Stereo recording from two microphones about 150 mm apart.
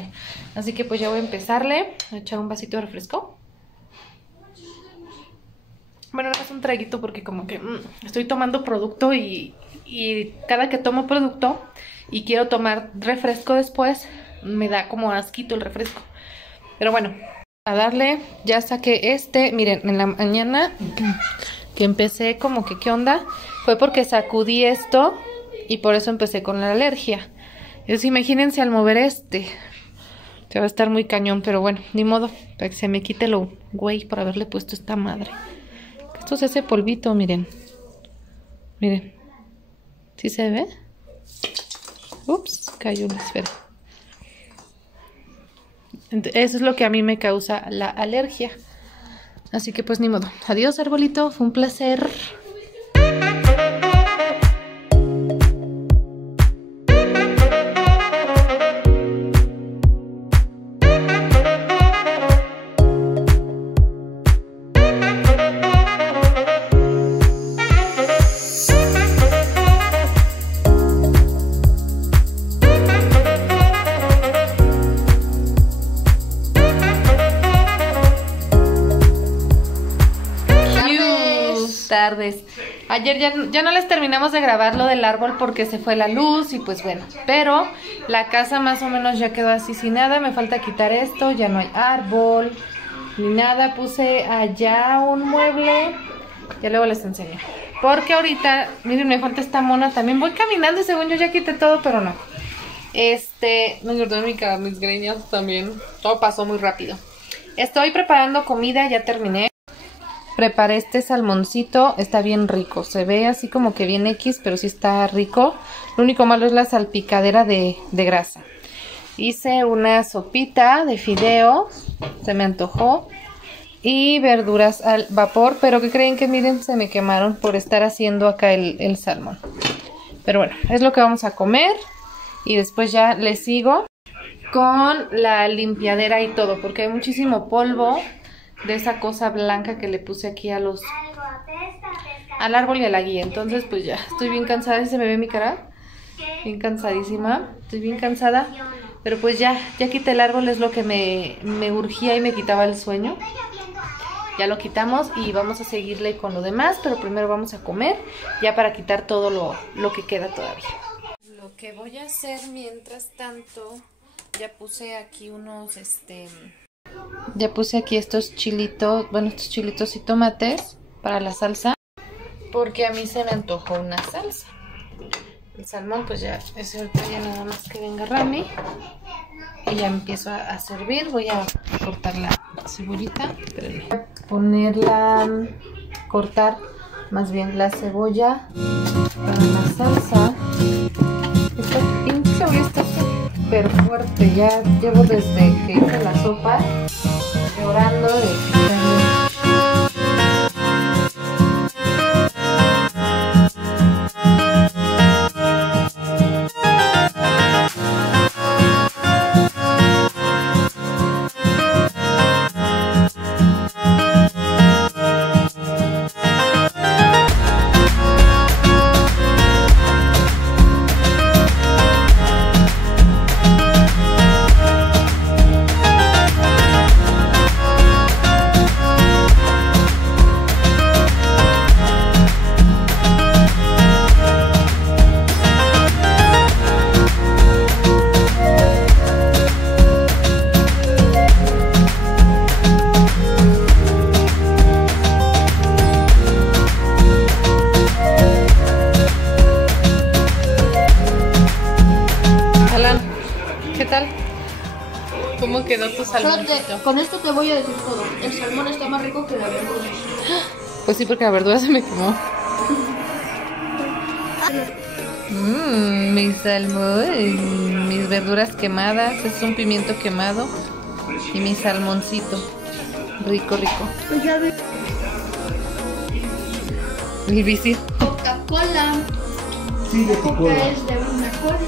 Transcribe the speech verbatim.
Así que pues ya voy a empezarle a echar un vasito de refresco. Bueno, nada más un traguito porque como que mmm, estoy tomando producto y, y cada que tomo producto y quiero tomar refresco después, me da como asquito el refresco. Pero bueno, a darle, ya saqué este. Miren, en la mañana que empecé como que qué onda, fue porque sacudí esto y por eso empecé con la alergia. Entonces imagínense al mover este, se va a estar muy cañón, pero bueno, ni modo, para que se me quite lo güey por haberle puesto esta madre. Esto es ese polvito, miren. Miren. ¿Sí se ve? Ups, cayó una esfera. Eso es lo que a mí me causa la alergia. Así que pues ni modo. Adiós, arbolito, fue un placer. Tardes. Ayer ya, ya no les terminamos de grabar lo del árbol porque se fue la luz y pues bueno, pero la casa más o menos ya quedó así sin nada. Me falta quitar esto, ya no hay árbol ni nada. Puse allá un mueble, ya luego les enseño, porque ahorita, miren, me falta esta mona también. Voy caminando y según yo ya quité todo, pero no. Este, no engordé mi cara, mis greñas también, todo pasó muy rápido. Estoy preparando comida, ya terminé. Preparé este salmoncito, está bien rico, se ve así como que bien X, pero sí está rico. Lo único malo es la salpicadera de, de grasa. Hice una sopita de fideo, se me antojó, y verduras al vapor, pero ¿qué creen? Que miren, se me quemaron por estar haciendo acá el, el salmón. Pero bueno, es lo que vamos a comer y después ya les sigo con la limpiadera y todo, porque hay muchísimo polvo de esa cosa blanca que le puse aquí a los al árbol y a la guía. Entonces pues ya estoy bien cansada. ¿Se me ve mi cara? Bien cansadísima. Estoy bien cansada. Pero pues ya, ya quité el árbol, es lo que me, me urgía y me quitaba el sueño. Ya lo quitamos y vamos a seguirle con lo demás, pero primero vamos a comer, ya para quitar todo lo, lo que queda todavía. Lo que voy a hacer mientras tanto, ya puse aquí unos este Ya puse aquí estos chilitos, bueno, estos chilitos y tomates para la salsa, porque a mí se me antojó una salsa. El salmón pues ya es ahorita, ya nada más que venga Rami y ya empiezo a, a servir. Voy a cortar la cebollita, voy a ponerla, cortar más bien la cebolla para la salsa. Esta pinche cebolla está súper fuerte, ya llevo desde que hice la sopa llorando de picarle. ¿Cómo quedó tu salmoncito? Con esto te voy a decir todo. El salmón está más rico que la verdura. Pues sí, porque la verdura se me quemó. Mmm, mi salmón, mis verduras quemadas. Es un pimiento quemado. Y mi salmoncito. Rico, rico. El vicio. Coca-Cola. Sí, de Coca-Cola. Es de una cola.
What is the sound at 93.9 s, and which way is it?
Speech, 30° left (ahead or behind).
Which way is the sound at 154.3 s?
10° right (ahead or behind).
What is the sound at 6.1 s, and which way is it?
Speech, 5° right (ahead or behind).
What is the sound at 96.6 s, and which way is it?
Speech, 15° left (ahead or behind).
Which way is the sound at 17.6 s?
15° left (ahead or behind).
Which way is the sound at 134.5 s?
20° right (ahead or behind).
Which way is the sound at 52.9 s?
Centre (ahead or behind).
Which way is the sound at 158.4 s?
10° right (ahead or behind).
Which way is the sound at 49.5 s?
25° left (ahead or behind).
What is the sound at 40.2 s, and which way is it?
A woman's voice, 15° left (ahead or behind).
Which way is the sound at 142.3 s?
5° right (ahead or behind).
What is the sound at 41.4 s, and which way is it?
Dishes, 5° left (ahead or behind).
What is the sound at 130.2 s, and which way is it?
Speech, 10° left (ahead or behind).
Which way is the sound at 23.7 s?
10° left (ahead or behind).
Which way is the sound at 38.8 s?
15° left (ahead or behind).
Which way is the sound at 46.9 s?
15° left (ahead or behind).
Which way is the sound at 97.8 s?
10° right (ahead or behind).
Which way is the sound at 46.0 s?
10° left (ahead or behind).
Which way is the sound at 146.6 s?
15° right (ahead or behind).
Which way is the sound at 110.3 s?
15° left (ahead or behind).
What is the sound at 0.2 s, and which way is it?
Speech, 15° right (ahead or behind).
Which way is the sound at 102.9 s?
10° right (ahead or behind).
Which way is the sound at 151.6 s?
15° right (ahead or behind).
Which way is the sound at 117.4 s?
15° left (ahead or behind).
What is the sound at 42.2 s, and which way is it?
A woman's voice, 10° left (ahead or behind).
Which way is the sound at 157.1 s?
15° right (ahead or behind).